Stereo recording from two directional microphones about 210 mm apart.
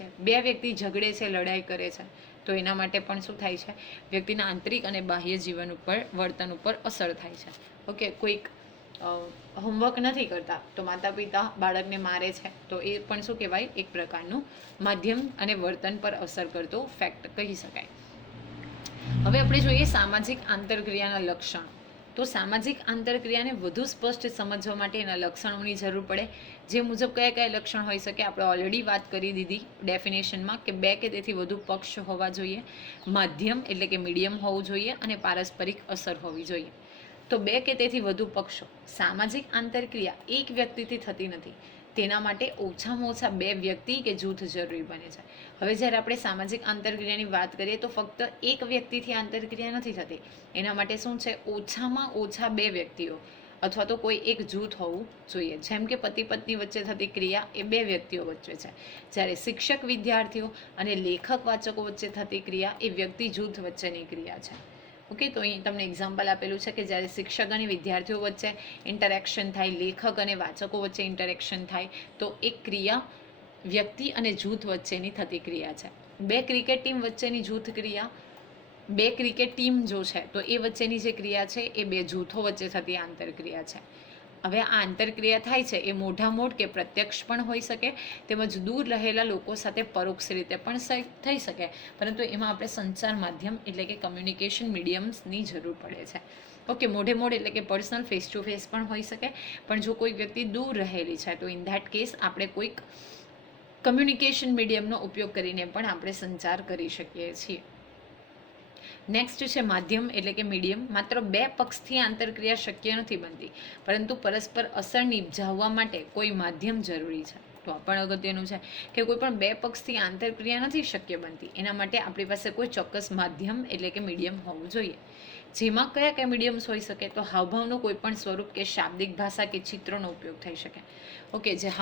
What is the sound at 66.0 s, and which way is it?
A woman's voice, 45° left (ahead or behind).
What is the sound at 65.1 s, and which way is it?
A woman's voice, 45° left (ahead or behind).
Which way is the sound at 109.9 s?
50° left (ahead or behind).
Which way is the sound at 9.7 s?
45° left (ahead or behind).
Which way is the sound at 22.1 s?
45° left (ahead or behind).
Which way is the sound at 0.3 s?
45° left (ahead or behind).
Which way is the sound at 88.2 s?
45° left (ahead or behind).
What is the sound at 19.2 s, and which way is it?
A woman's voice, 45° left (ahead or behind).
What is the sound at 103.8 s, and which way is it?
A woman's voice, 50° left (ahead or behind).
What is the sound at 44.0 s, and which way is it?
A woman's voice, 45° left (ahead or behind).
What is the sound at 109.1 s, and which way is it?
A woman's voice, 50° left (ahead or behind).